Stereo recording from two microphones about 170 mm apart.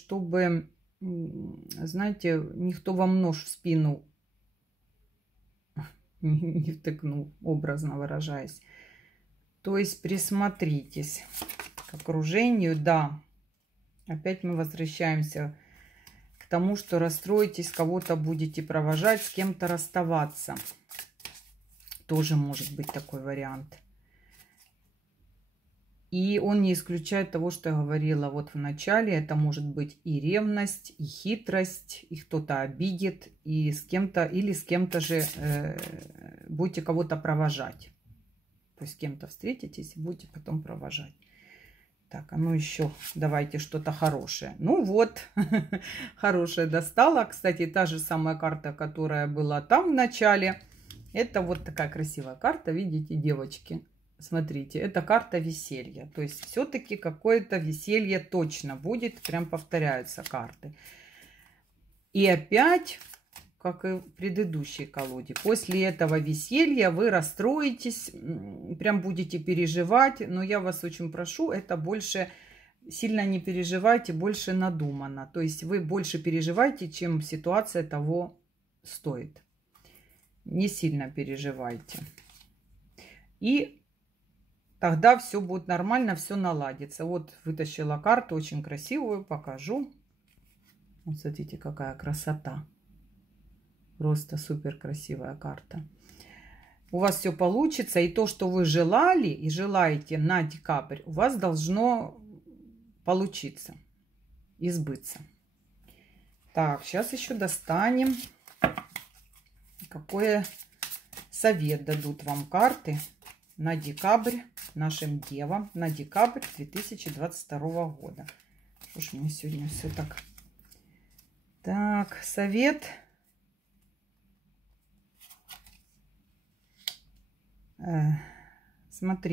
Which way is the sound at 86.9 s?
15° right (ahead or behind).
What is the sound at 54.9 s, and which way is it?
Speech, centre (ahead or behind).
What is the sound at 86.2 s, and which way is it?
Speech, centre (ahead or behind).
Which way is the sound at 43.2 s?
Centre (ahead or behind).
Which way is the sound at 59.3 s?
5° right (ahead or behind).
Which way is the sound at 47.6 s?
Centre (ahead or behind).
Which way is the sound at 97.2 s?
Centre (ahead or behind).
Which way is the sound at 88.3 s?
Centre (ahead or behind).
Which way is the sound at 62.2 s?
Centre (ahead or behind).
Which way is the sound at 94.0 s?
Centre (ahead or behind).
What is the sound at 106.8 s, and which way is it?
Speech, 5° left (ahead or behind).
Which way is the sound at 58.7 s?
15° right (ahead or behind).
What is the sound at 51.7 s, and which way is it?
Speech, 5° right (ahead or behind).